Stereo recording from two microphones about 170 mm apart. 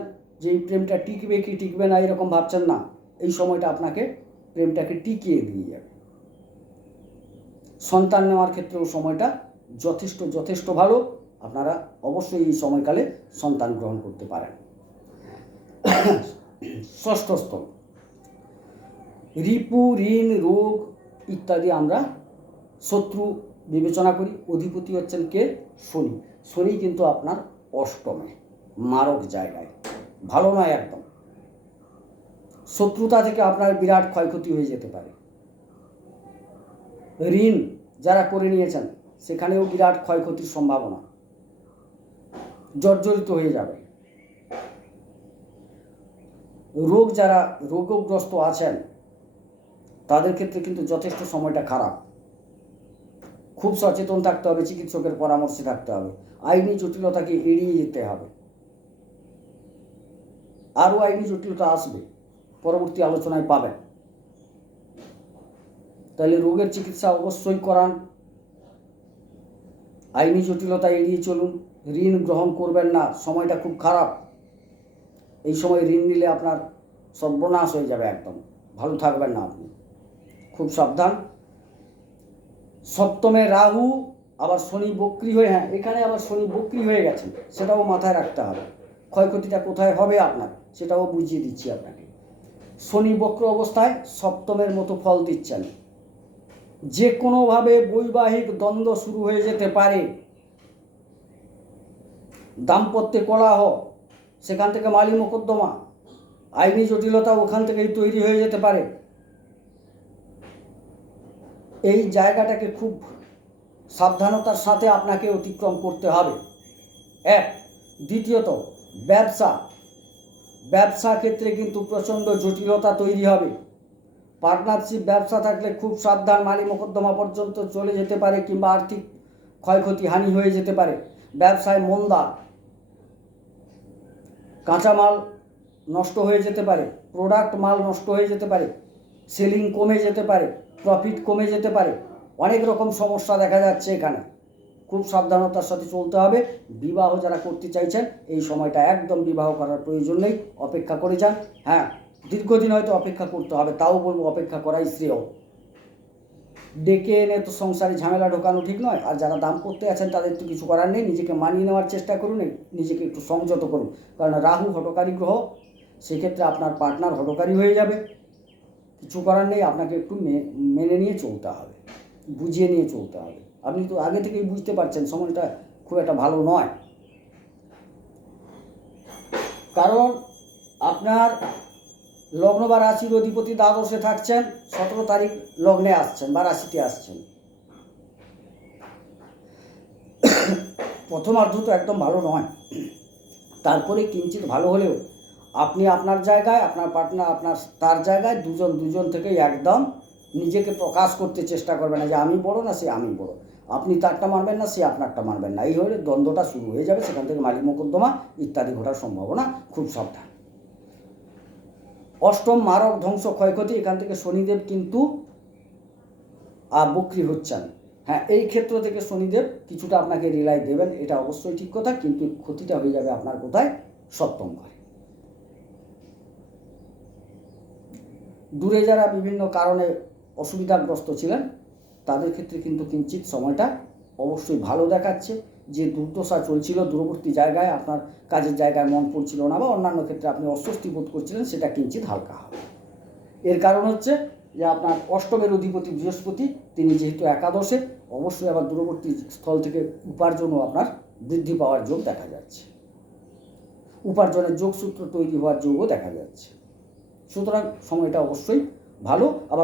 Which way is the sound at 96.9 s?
20° right (ahead or behind).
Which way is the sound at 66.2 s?
20° right (ahead or behind).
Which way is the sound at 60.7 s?
20° right (ahead or behind).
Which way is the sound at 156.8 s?
20° right (ahead or behind).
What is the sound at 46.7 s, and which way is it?
A woman's voice, 20° right (ahead or behind).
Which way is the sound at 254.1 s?
20° right (ahead or behind).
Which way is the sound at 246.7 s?
25° right (ahead or behind).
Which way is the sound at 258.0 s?
20° right (ahead or behind).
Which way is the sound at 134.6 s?
20° right (ahead or behind).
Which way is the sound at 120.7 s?
20° right (ahead or behind).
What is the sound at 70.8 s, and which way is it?
A man's voice, 20° right (ahead or behind).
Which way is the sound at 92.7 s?
15° right (ahead or behind).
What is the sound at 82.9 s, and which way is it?
A man's voice, 20° right (ahead or behind).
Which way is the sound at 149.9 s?
20° right (ahead or behind).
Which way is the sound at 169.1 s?
20° right (ahead or behind).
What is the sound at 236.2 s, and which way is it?
Speech, 20° right (ahead or behind).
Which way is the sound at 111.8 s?
20° right (ahead or behind).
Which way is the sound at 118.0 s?
20° right (ahead or behind).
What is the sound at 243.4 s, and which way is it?
Speech, 20° right (ahead or behind).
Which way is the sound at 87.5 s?
20° right (ahead or behind).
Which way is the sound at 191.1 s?
20° right (ahead or behind).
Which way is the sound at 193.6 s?
20° right (ahead or behind).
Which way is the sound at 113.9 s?
20° right (ahead or behind).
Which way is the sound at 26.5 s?
20° right (ahead or behind).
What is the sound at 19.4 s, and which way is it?
Speech, 20° right (ahead or behind).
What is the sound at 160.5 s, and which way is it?
Speech, 20° right (ahead or behind).